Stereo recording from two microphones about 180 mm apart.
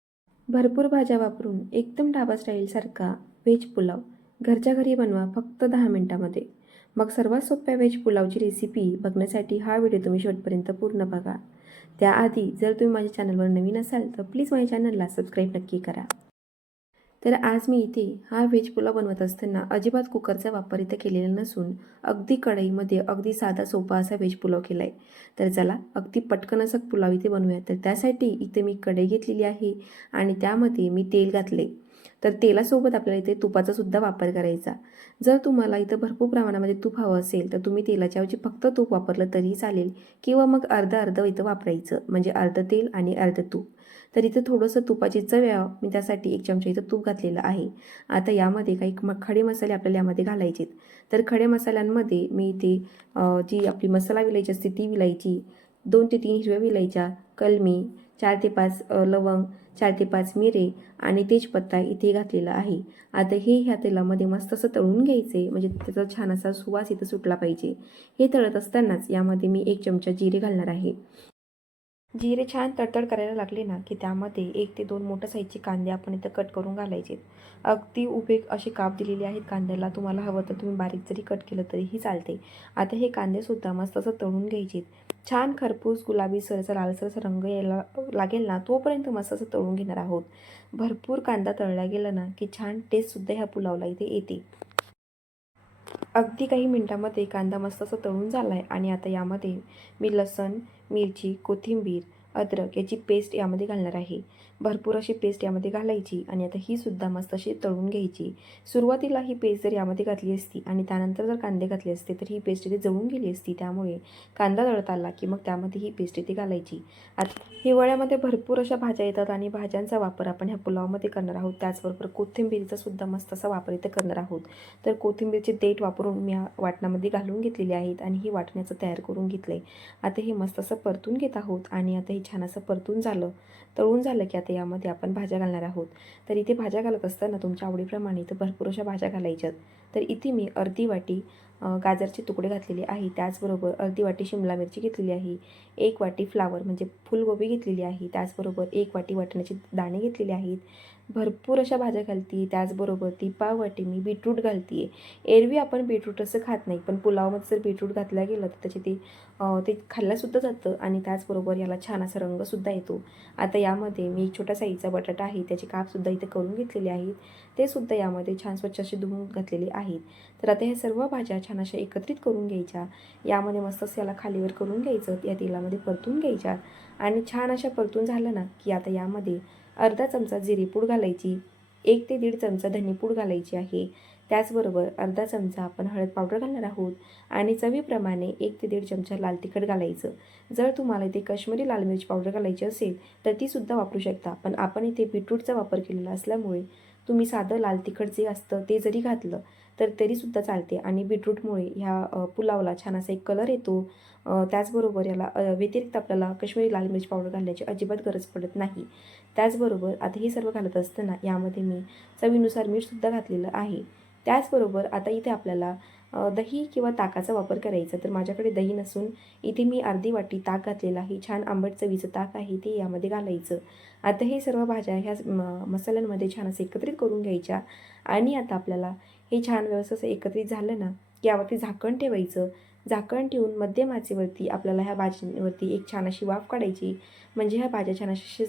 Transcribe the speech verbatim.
भरपूर भाज्या वापरून एकदम ढाबा स्टाईलसारखा व्हेज पुलाव घरच्या घरी बनवा फक्त दहा मिनटामध्ये. मग सर्वात सोप्या व्हेज पुलावची रेसिपी बघण्यासाठी हा व्हिडिओ तुम्ही शेवटपर्यंत पूर्ण बघा. त्याआधी जर तुम्ही माझ्या चॅनलवर नवीन असाल तर प्लीज माझ्या चॅनलला सबस्क्राईब नक्की करा. तर आज मी इथे हा व्हेज पुलाव बनवत असताना अजिबात कुकरचा वापर इथे केलेला नसून अगदी कढईमध्ये अगदी साधा सोपा असा व्हेज पुलाव केला आहे. तर चला अगदी पटकन असा पुलाव इथे बनवूया. तर त्यासाठी इथे मी कढई घेतलेली आहे आणि त्यामध्ये मी तेल घातले. तर तेलासोबत आपल्याला इथे तुपाचा सुद्धा वापर करायचा. जर तुम्हाला इथं भरपूर प्रमाणामध्ये तूप हवं असेल तर तुम्ही तेलाच्या ऐवजी फक्त तूप वापरलं तरी चालेल किंवा मग अर्ध अर्ध इथं वापरायचं, म्हणजे अर्ध तेल आणि अर्ध तूप. तर इथं थोडंसं तुपाची चव यावं मी त्यासाठी एक चमचा इथं तूप घातलेलं आहे. आता यामध्ये काही खडे मसाले आपल्याला यामध्ये घालायचे. तर खडे मसाल्यांमध्ये मी इथे जी आपली मसाला विलायची असते ती विलायची, दोन ते तीन हिरव्या विलायच्या, कलमी, चार ते पाच लवंग, चार ते पाच मिरे आणि तेजपत्ता इथे घातलेला आहे. आता हे ह्या तेलामध्ये मस्त असं तळून घ्यायचे, म्हणजे त्याचा छान असा सुवास इथं सुटला पाहिजे. हे तळत असतानाच यामध्ये मी एक चमचा जिरे घालणार आहे. जिरे छान तडतड करायला लागले ना की त्यामध्ये एक ते दोन मोठ्या साईजचे कांदे आपण इथं कट करून घालायचे. अगदी उभे असे काप दिलेले आहेत कांद्याला. तुम्हाला हवं तर तुम्ही बारीक जरी कट केलं तरीही चालते. आता हे कांदेसुद्धा मस्त असं तळून घ्यायचे. छान खरपूस गुलाबी सरसा लालसरसा रंग यायला लागेल ना तोपर्यंत मस्त असं तळून घेणार आहोत. भरपूर कांदा तळला गेला ना की छान टेस्टसुद्धा ह्या पुलावला इथे येते. अगदी काही मिनटामध्ये कांदा मस्त असं तळून झाला आहे आणि आता यामध्ये मी लसण, मिरची, कोथिंबीर, अद्रक याची पेस्ट यामध्ये घालणार आहे. भरपूर अशी पेस्ट यामध्ये घालायची आणि आता ही सुद्धा मस्त अशी तळून घ्यायची. सुरुवातीला ही पेस्ट जर यामध्ये घातली असती आणि त्यानंतर जर कांदे घातले असते तर ही पेस्ट इथे जळून गेली असती. त्यामुळे कांदा तळत आला की मग त्यामध्ये ही पेस्ट इथे घालायची. आता हिवाळ्यामध्ये भरपूर अशा भाज्या येतात आणि भाज्यांचा वापर आपण ह्या पुलावामध्ये करणार आहोत. त्याचबरोबर कोथिंबीरीचा सुद्धा मस्त असा वापर इथे करणार आहोत. तर कोथिंबीरचे देठ वापरून मी या वाटणामध्ये घालून घेतलेले आहेत आणि ही वाटण्याचं तयार करून घेतलं आहे. आता हे मस्त असं परतून घेत आहोत आणि आता हे छान असं परतून झालं, तळून झालं की आता यामध्ये आपण भाज्या घालणार आहोत. तर इथे भाज्या घालत असताना तुमच्या आवडीप्रमाणे इथं भरपूर अशा भाज्या घालायच्यात. तर इथे मी अर्धी वाटी गाजरचे तुकडे घातलेले आहे. त्याचबरोबर अर्धी वाटी शिमला मिरची घेतलेली आहे. एक वाटी फ्लावर म्हणजे फुलगोबी घेतलेली आहे. त्याचबरोबर एक वाटी वाटण्याचे दाणे घेतलेले आहेत. भरपूर अशा भाज्या घालते. त्याचबरोबर ती पाव वाटी मी बीटरूट घालते. एरवी आपण बीटरूट असं खात नाही, पण पुलावमध्ये जर बीटरूट घातला गेलं तर त्याचे ते ते खाल्ल्यासुद्धा जातं आणि त्याचबरोबर याला छान असा रंगसुद्धा येतो. आता यामध्ये मी एक छोटा साईजचा बटाटा आहे, त्याचे कापसुद्धा इथे करून घेतलेले आहेत. ते सुद्धा यामध्ये छान स्वच्छ असे धुवून घातलेले आहेत. तर आता ह्या सर्व भाज्या छान अशा एकत्रित करून घ्यायच्या. यामध्ये मस्त असं याला खालीवर करून घ्यायचं, या तेलामध्ये परतून घ्यायच्या आणि छान अशा परतून झालं ना की आता यामध्ये अर्धा चमचा जिरेपूड घालायची, एक ते दीड चमचा धनेपूड घालायची आहे. त्याचबरोबर अर्धा चमचा आपण हळद पावडर घालणार आहोत आणि चवीप्रमाणे एक ते दीड चमचा लाल तिखट घालायचं. जर तुम्हाला इथे काश्मीरी लाल मिरची पावडर घालायची असेल तर ती सुद्धा वापरू शकता, पण आपण इथे बीटरूटचा वापर केलेला असल्यामुळे तुम्ही साधं लाल तिखट जे असतं ते जरी घातलं तर तरीसुद्धा चालते आणि बीटरूटमुळे ह्या पुलावला छान असा एक कलर येतो. त्याचबरोबर याला व्यतिरिक्त आपल्याला काश्मीरी लाल मिरची पावडर घालण्याची अजिबात गरज पडत नाही. त्याचबरोबर आता हे सर्व घालत असताना यामध्ये मी चवीनुसार मीठसुद्धा घातलेलं आहे. त्याचबरोबर आता इथे आपल्याला दही किंवा ताकाचा वापर करायचा. तर माझ्याकडे दही नसून इथे मी अर्धी वाटी ताक घातलेलं आहे. छान आंबट चवीचं ताक आहे ते यामध्ये घालायचं. आता हे सर्व भाज्या ह्या मसाल्यांमध्ये छान असं एकत्रित करून घ्यायच्या आणि आता आपल्याला हे छान व्यवस्थित असं एकत्रित झालं ना यावरती झाकण ठेवायचं. झाकण ठेवून मध्यम आचेवरती आपल्याला ह्या भाज्यांवरती एक छान अशी वाफ काढायची, म्हणजे ह्या भाज्या छान अशा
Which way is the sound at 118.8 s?
10° left (ahead or behind).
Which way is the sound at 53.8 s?
10° right (ahead or behind).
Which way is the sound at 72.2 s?
5° right (ahead or behind).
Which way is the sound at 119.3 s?
10° right (ahead or behind).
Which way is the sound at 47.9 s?
10° right (ahead or behind).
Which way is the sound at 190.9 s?
Centre (ahead or behind).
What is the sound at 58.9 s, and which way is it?
A woman's voice, 15° right (ahead or behind).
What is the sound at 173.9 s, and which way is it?
Speech, centre (ahead or behind).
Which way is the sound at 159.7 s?
5° right (ahead or behind).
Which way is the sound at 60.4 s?
15° right (ahead or behind).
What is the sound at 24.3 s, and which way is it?
Speech, 15° right (ahead or behind).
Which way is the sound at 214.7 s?
Centre (ahead or behind).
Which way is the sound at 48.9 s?
15° right (ahead or behind).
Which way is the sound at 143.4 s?
Centre (ahead or behind).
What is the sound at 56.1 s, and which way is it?
A woman's voice, 15° right (ahead or behind).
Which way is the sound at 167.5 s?
5° right (ahead or behind).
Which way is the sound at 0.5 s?
15° right (ahead or behind).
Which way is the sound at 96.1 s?
5° right (ahead or behind).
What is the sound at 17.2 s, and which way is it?
A woman's voice, 15° right (ahead or behind).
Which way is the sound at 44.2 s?
10° right (ahead or behind).